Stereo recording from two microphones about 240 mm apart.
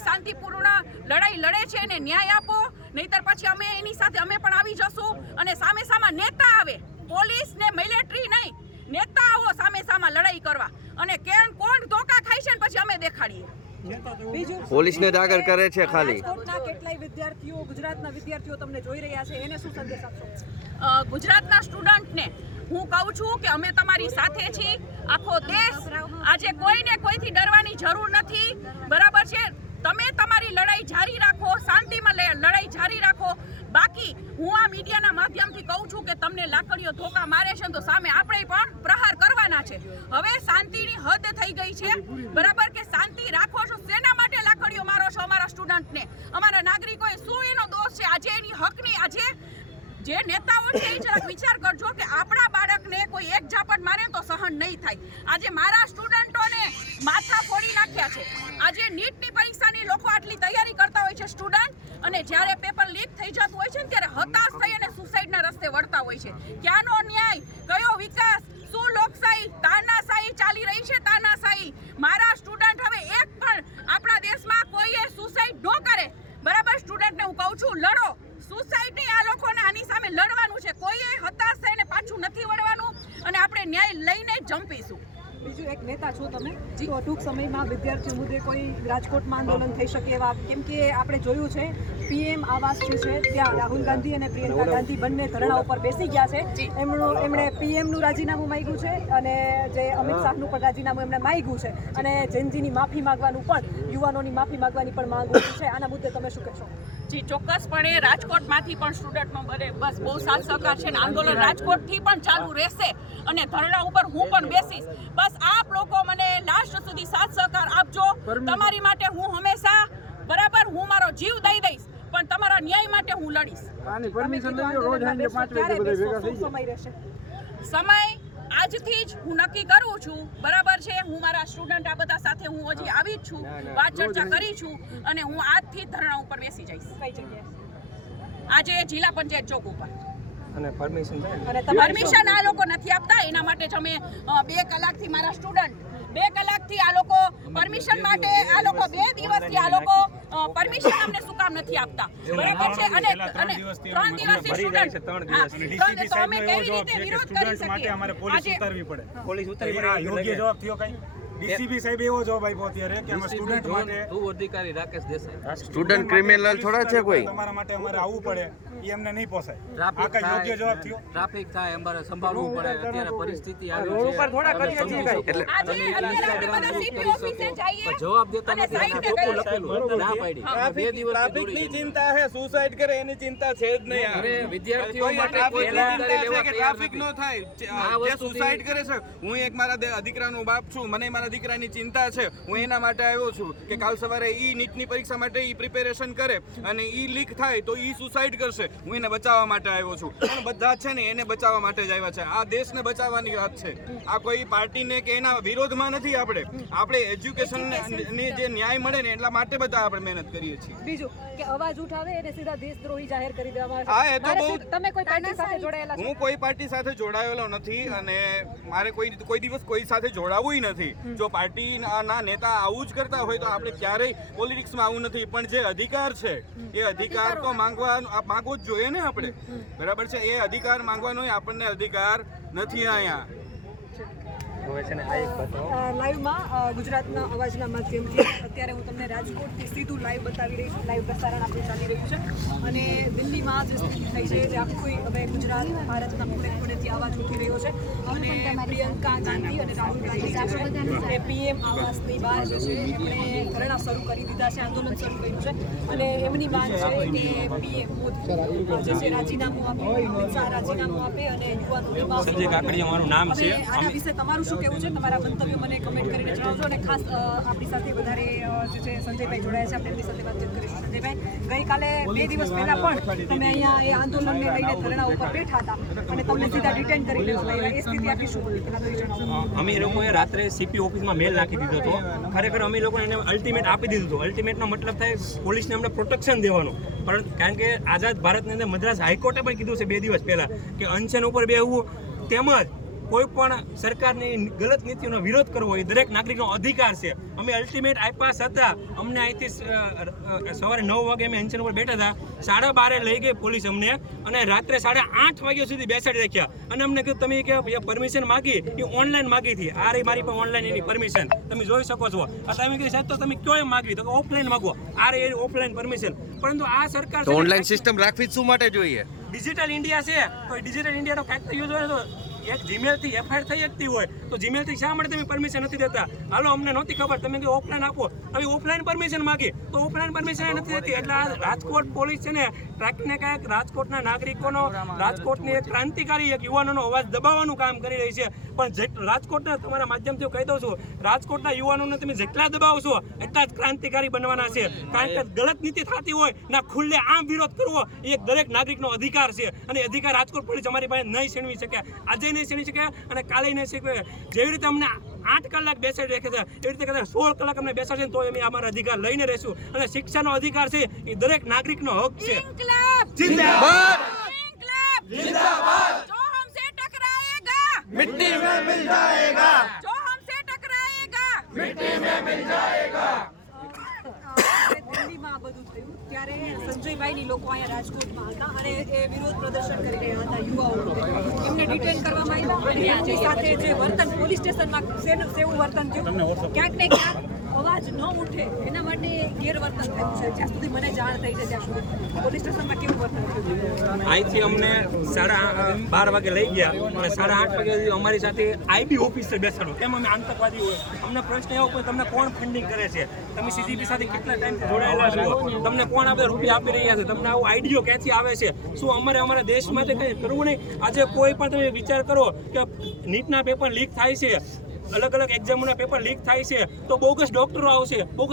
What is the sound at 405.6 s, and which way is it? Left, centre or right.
Speech, centre.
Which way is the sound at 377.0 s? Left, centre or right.
Centre.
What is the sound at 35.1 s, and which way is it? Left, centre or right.
Speech, centre.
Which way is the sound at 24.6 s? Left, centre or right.
Centre.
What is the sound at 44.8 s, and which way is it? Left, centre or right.
Vehicle, centre.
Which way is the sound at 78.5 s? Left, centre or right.
Centre.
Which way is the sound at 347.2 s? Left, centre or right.
Centre.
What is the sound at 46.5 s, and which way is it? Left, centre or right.
Vehicle, centre.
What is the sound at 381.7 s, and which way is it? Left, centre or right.
Speech, centre.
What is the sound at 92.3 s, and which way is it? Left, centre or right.
Speech, centre.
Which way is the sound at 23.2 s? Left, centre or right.
Centre.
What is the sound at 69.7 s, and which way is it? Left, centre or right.
Vehicle, centre.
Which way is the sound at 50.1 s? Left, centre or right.
Centre.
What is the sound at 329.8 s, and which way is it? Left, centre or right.
Speech, centre.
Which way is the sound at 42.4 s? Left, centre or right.
Centre.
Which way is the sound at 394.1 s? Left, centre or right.
Centre.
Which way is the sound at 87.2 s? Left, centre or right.
Centre.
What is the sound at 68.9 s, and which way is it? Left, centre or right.
Vehicle, centre.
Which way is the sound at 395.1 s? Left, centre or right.
Centre.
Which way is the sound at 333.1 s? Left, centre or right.
Centre.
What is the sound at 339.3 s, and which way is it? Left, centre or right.
Speech, centre.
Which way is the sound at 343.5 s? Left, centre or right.
Centre.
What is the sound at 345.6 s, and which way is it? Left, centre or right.
Speech, centre.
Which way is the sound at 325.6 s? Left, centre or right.
Centre.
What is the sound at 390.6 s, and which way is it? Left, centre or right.
Speech, centre.